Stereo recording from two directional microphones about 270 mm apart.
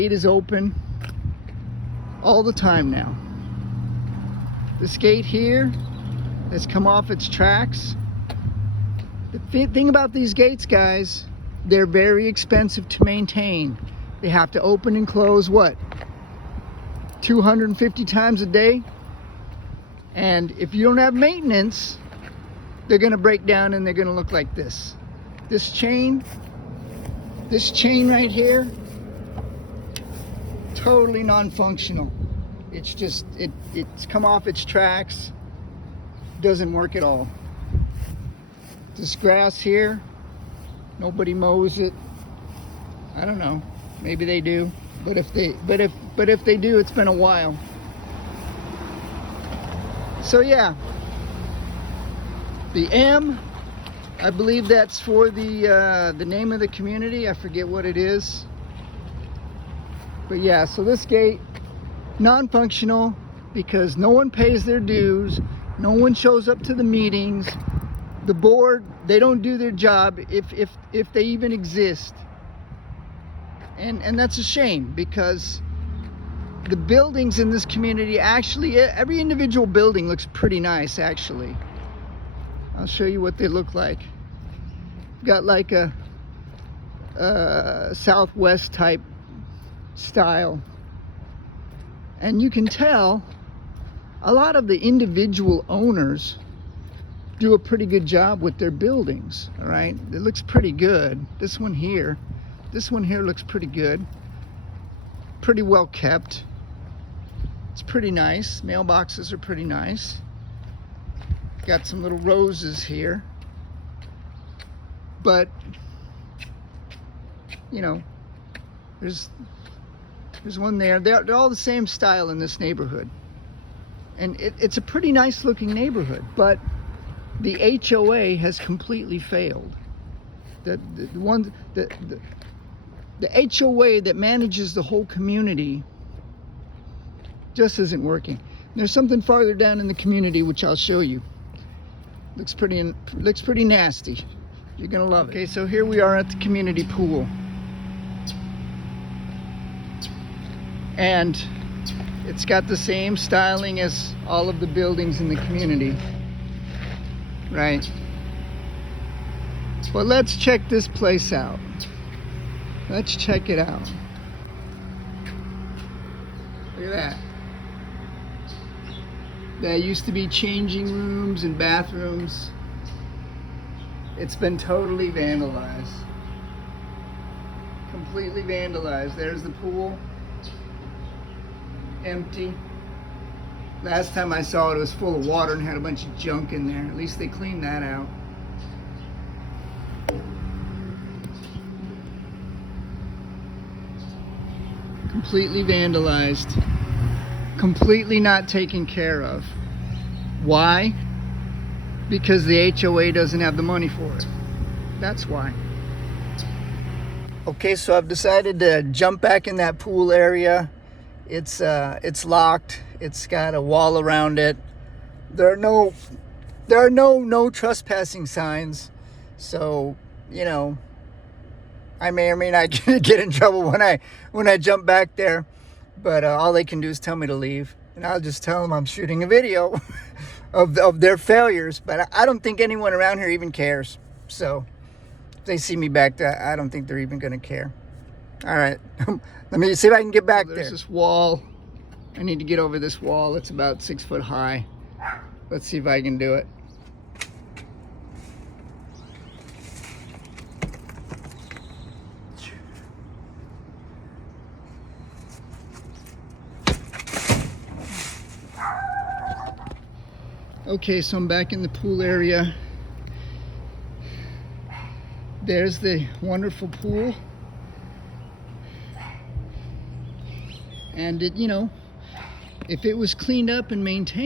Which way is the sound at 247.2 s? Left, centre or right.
Centre.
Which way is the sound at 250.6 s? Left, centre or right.
Centre.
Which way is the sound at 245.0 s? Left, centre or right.
Centre.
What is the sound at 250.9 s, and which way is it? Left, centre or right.
Typing, centre.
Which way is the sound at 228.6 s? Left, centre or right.
Centre.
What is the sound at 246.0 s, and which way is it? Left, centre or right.
Speech, right.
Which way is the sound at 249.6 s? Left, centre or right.
Centre.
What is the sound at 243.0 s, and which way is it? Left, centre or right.
Speech, right.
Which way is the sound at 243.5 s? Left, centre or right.
Centre.